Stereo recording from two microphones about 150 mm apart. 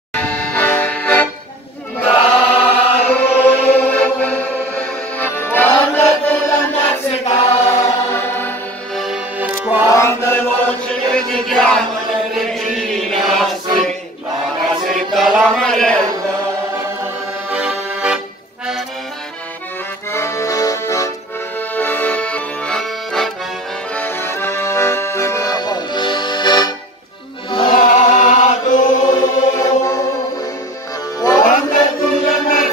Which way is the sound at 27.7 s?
60° left (ahead or behind).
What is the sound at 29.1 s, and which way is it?
Music, 20° left (ahead or behind).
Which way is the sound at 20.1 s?
20° left (ahead or behind).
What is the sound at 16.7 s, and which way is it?
Accordion, 10° right (ahead or behind).